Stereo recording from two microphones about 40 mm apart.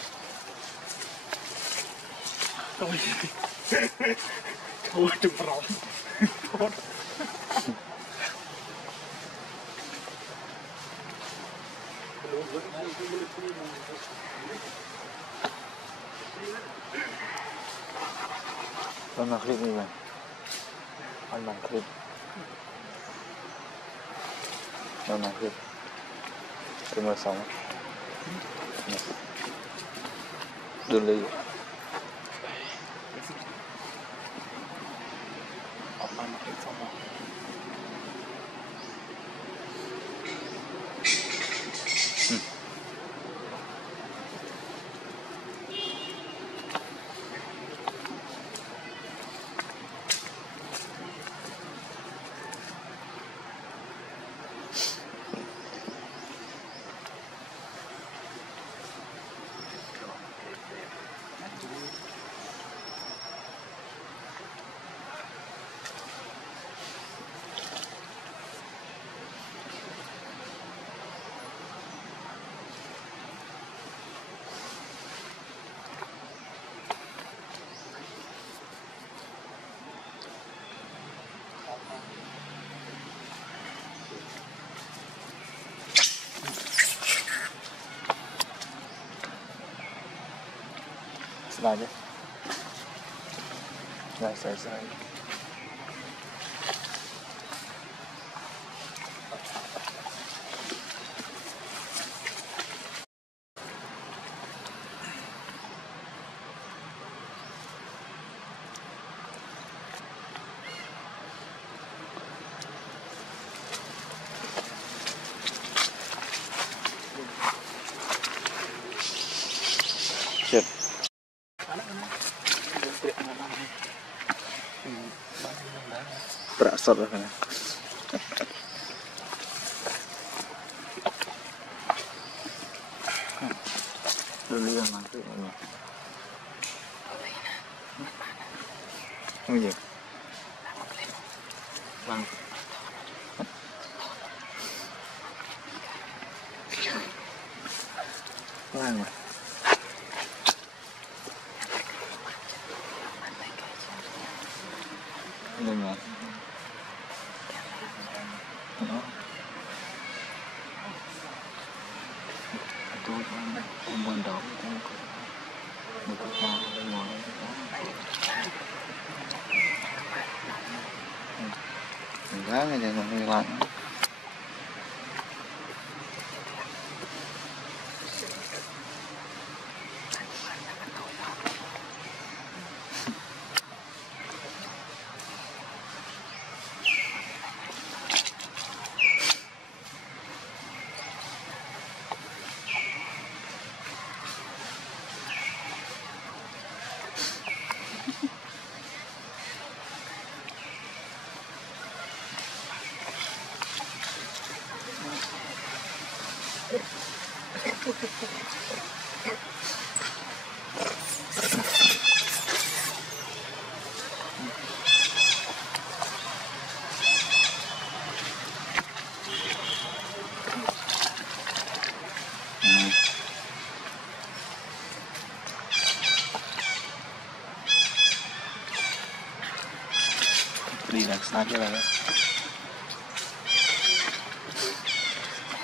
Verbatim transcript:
Thôi thôi chụp rộng thôi Con mang clip đi mày Con mang clip Con mang clip Cái mơ sống Đường ly Slide it. Nice, nice, nice. Shit. Berasal lah kan. Dulu yang nanti ini. Oh iya. Bang. Bang. Dengan itu memandang mereka semua enggak aja nggak hilang đi đặt xa cái này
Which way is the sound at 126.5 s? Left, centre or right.
Centre.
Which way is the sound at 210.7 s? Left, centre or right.
Centre.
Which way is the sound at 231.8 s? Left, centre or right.
Centre.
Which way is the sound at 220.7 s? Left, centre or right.
Left.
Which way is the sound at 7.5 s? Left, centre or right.
Left.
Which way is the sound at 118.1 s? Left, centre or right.
Centre.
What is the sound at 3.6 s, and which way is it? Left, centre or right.
Speech, left.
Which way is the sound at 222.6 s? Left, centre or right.
Centre.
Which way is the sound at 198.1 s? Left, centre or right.
Left.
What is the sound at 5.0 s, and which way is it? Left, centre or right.
Speech, left.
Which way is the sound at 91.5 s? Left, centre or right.
Centre.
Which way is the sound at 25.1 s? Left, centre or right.
Centre.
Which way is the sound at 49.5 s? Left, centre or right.
Left.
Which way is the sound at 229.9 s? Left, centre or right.
Centre.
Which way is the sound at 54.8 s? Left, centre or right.
Centre.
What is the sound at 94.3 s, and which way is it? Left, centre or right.
Speech, centre.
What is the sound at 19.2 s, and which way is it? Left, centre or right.
Speech, centre.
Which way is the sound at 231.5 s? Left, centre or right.
Right.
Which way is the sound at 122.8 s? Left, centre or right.
Left.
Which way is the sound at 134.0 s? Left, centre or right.
Left.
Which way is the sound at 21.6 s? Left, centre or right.
Left.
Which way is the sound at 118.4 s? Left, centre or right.
Centre.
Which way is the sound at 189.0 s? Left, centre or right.
Centre.